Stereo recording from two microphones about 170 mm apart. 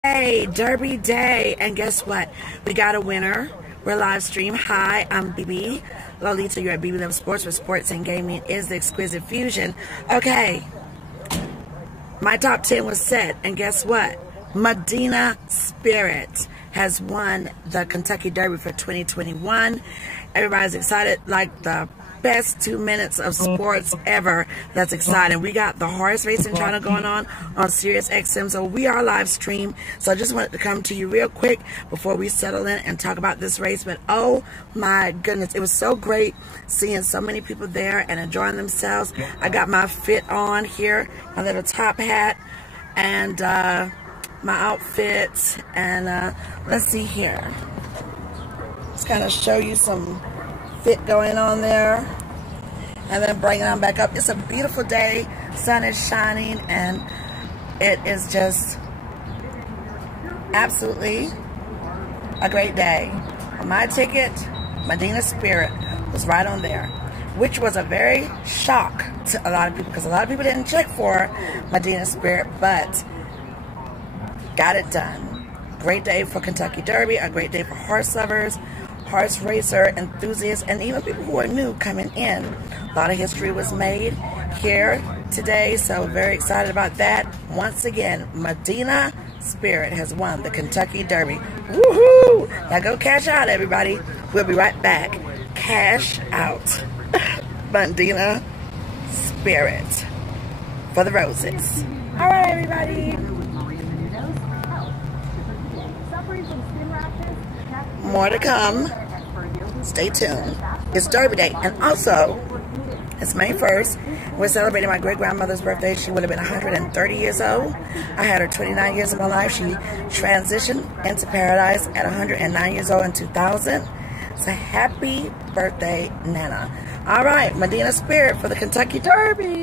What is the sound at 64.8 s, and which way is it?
Speech, 20° right (ahead or behind).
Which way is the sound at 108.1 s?
10° right (ahead or behind).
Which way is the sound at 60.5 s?
15° right (ahead or behind).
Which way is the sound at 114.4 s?
15° right (ahead or behind).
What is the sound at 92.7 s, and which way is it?
Speech, 15° right (ahead or behind).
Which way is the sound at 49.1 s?
40° right (ahead or behind).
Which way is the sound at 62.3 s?
15° right (ahead or behind).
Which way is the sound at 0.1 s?
15° right (ahead or behind).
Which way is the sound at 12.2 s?
15° right (ahead or behind).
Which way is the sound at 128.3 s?
10° right (ahead or behind).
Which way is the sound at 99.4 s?
10° right (ahead or behind).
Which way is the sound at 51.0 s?
15° right (ahead or behind).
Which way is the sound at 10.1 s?
15° right (ahead or behind).